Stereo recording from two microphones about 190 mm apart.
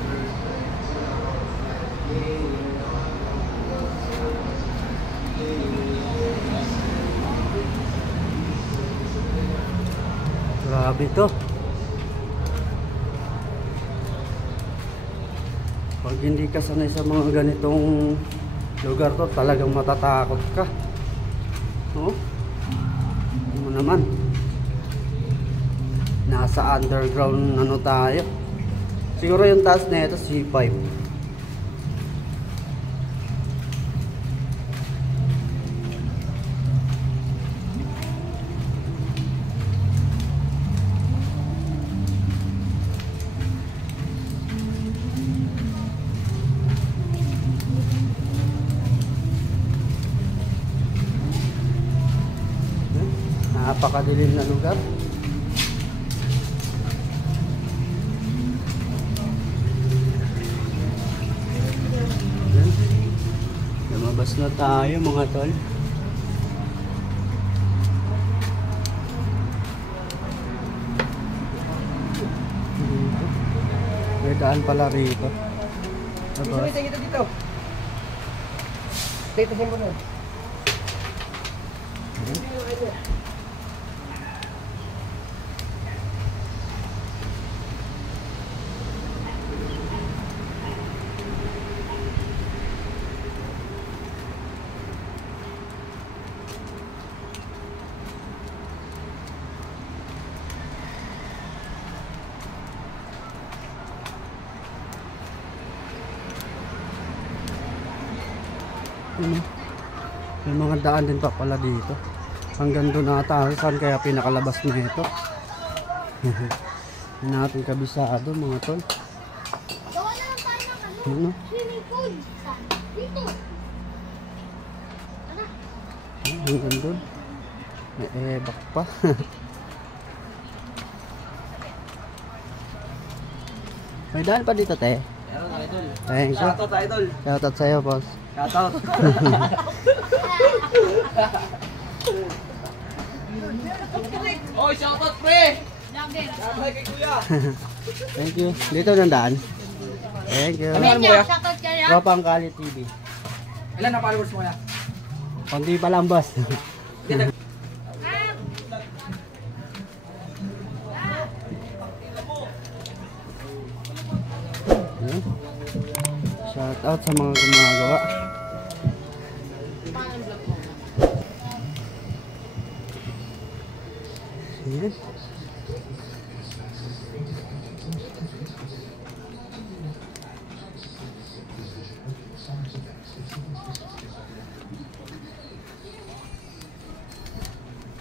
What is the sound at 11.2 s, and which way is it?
Speech, 10° left (ahead or behind).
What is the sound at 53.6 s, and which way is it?
Speech, 20° left (ahead or behind).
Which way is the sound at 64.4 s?
5° left (ahead or behind).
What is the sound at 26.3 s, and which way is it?
Speech, 15° left (ahead or behind).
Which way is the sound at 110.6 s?
15° left (ahead or behind).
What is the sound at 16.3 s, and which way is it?
Speech, 10° left (ahead or behind).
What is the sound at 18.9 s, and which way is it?
Speech, 10° left (ahead or behind).